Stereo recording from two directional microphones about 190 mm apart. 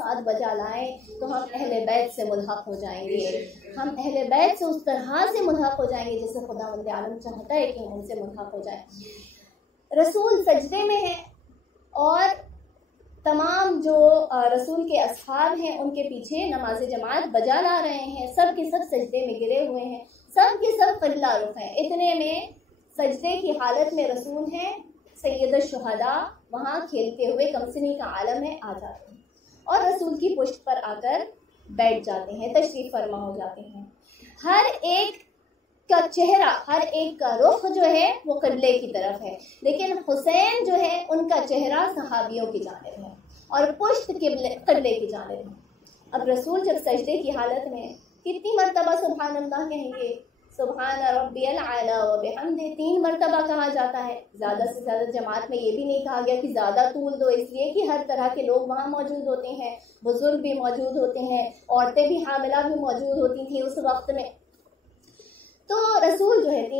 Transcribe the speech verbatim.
साथ बजा लाएं तो हम अहले बैत से मुल्हक हो जाएंगे। हम अहले बैत से उस तरह से मुल्हक हो जाएंगे जैसे खुदावंद आलम चाहता है कि हम उनसे मुल्हक हो जाएं। रसूल सजदे में है और तमाम जो रसूल के असहाब हैं उनके पीछे नमाज जमात बजा ला रहे हैं। सब के सब सजदे में गिरे हुए हैं, सब के सब क़िबला रुख हैं। इतने में सजदे की हालत में रसूल हैं, सैयद शुहदा वहाँ खेलते हुए कमसनी का आलम है आ जाते हैं और रसूल की पुश्त पर आकर बैठ जाते हैं, तशरीफ़ फरमा हो जाते हैं। हर एक का चेहरा, हर एक का रुख जो है वो क़िबले की तरफ है, लेकिन हुसैन जो है उनका चेहरा सहाबियों की जानिब है और पुश्त क़िबले की जानिब है। अब रसूल जब सजदे की हालत में कितनी मरतबा सुभान अल्लाह कहेंगे? सुभान रब्बियल आला व बिहम्दि तीन मरतबा कहा जाता है। ज़्यादा से ज़्यादा जमात में ये भी नहीं कहा गया कि ज़्यादा तूल दो, इसलिए कि हर तरह के लोग वहाँ मौजूद होते हैं, बुज़ुर्ग भी मौजूद होते हैं, औरतें भी हामिला भी मौजूद होती थी उस वक्त में। तो रसूल जो है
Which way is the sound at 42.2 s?
15° right (ahead or behind).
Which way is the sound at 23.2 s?
15° left (ahead or behind).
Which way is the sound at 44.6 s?
Centre (ahead or behind).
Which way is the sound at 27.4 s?
20° right (ahead or behind).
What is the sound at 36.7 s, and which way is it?
A woman's voice, 15° right (ahead or behind).